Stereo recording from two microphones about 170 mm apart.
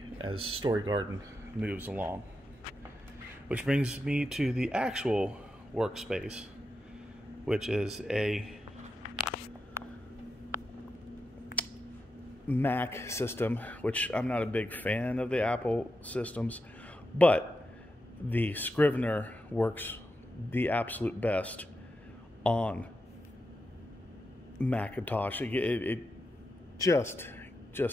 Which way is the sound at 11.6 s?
10° left (ahead or behind).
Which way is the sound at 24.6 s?
10° left (ahead or behind).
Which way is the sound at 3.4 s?
5° right (ahead or behind).